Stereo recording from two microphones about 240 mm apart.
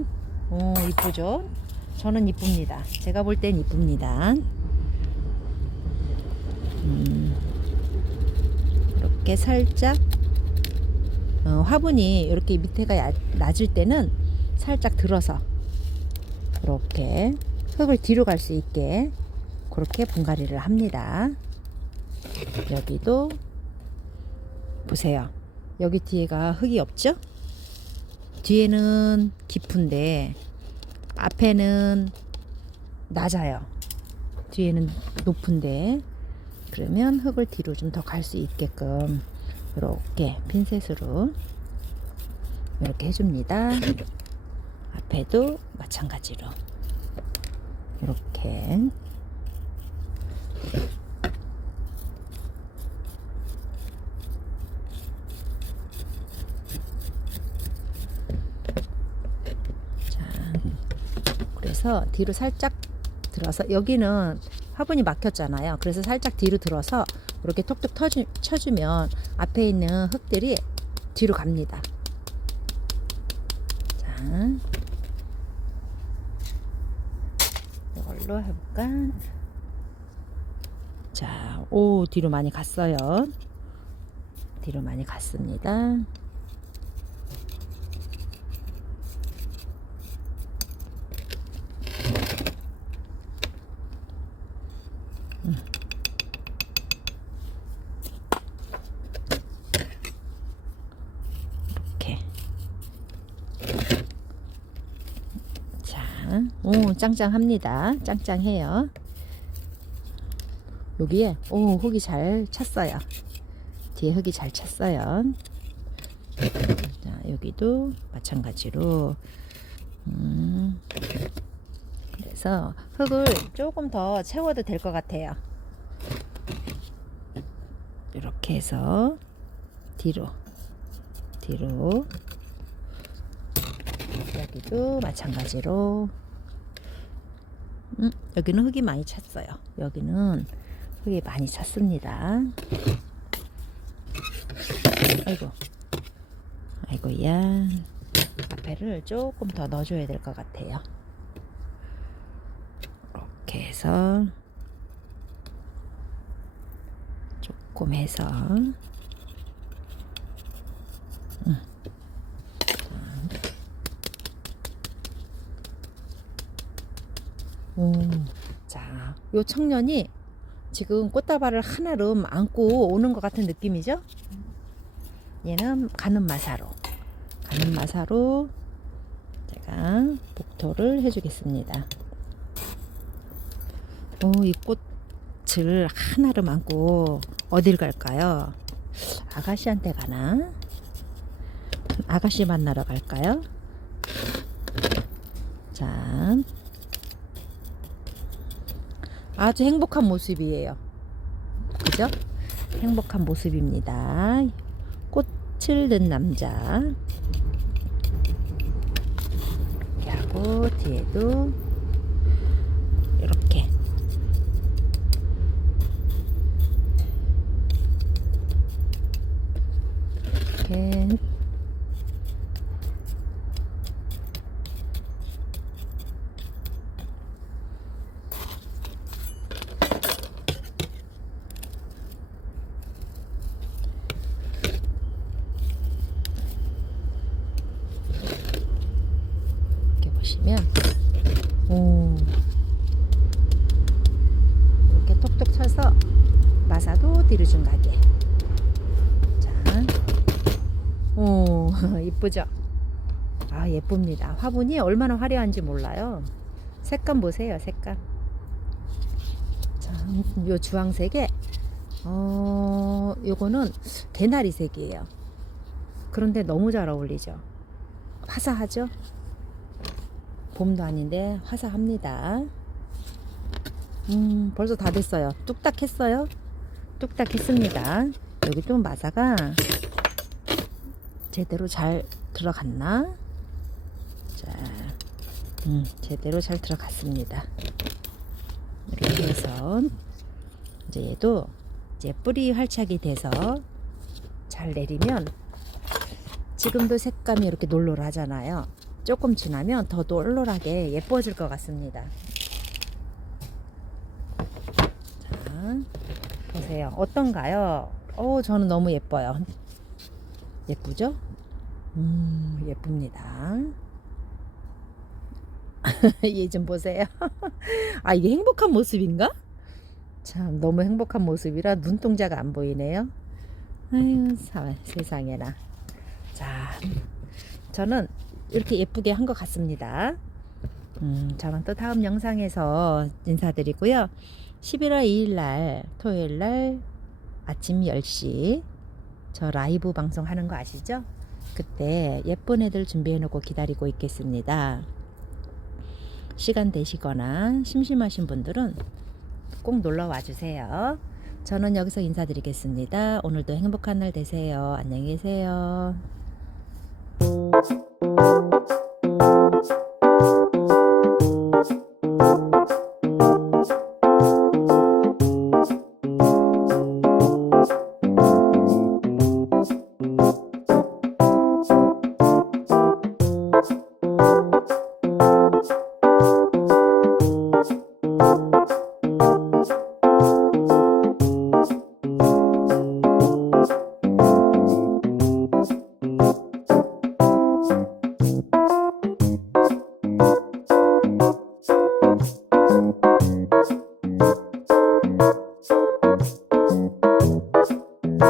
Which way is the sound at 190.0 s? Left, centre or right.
Right.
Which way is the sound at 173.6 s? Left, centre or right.
Centre.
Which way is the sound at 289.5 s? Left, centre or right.
Right.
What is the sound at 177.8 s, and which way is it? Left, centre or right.
Speech, centre.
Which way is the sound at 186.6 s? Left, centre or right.
Right.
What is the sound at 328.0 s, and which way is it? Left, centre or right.
A woman's voice, centre.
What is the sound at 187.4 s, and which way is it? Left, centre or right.
Speech, right.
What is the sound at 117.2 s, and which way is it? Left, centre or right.
Speech, right.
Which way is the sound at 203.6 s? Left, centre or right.
Centre.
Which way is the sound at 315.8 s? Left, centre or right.
Centre.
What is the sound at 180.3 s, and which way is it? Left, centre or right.
Speech, right.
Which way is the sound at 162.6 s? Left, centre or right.
Left.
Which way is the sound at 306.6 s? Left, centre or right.
Centre.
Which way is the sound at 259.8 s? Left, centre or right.
Centre.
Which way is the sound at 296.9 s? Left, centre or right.
Centre.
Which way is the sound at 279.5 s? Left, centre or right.
Centre.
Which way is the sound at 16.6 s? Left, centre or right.
Centre.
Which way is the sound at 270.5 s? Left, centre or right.
Centre.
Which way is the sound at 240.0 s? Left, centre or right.
Centre.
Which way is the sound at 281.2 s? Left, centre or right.
Centre.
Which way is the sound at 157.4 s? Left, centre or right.
Right.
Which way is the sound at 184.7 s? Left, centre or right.
Right.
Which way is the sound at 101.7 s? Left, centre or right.
Right.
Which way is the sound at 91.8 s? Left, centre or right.
Centre.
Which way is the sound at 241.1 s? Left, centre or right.
Centre.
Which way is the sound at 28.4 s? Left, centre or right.
Right.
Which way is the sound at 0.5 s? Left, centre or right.
Left.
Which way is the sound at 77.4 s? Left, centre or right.
Left.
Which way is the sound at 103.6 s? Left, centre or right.
Centre.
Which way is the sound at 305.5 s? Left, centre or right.
Centre.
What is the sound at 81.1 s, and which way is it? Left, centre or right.
Speech, right.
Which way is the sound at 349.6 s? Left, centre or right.
Centre.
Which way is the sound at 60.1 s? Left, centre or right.
Right.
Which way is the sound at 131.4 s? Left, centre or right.
Right.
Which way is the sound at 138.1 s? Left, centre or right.
Left.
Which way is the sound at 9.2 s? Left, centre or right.
Right.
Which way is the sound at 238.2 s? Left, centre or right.
Centre.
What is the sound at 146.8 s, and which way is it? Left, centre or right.
Speech, right.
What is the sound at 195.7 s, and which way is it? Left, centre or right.
Speech, centre.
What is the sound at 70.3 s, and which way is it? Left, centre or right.
Speech, centre.